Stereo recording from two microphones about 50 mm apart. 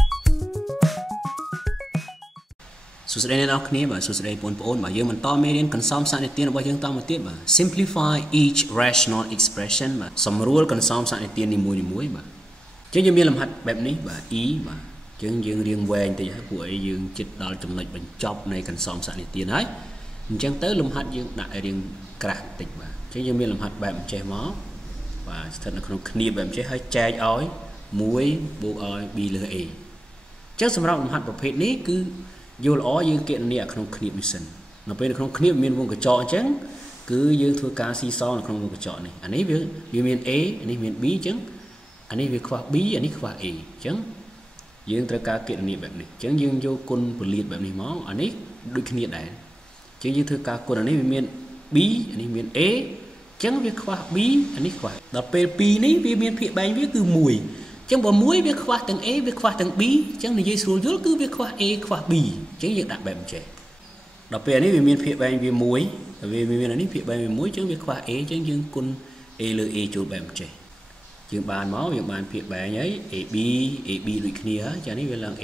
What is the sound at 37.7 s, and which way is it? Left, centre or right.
Speech, centre.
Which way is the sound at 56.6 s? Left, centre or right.
Centre.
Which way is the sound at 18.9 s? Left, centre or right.
Centre.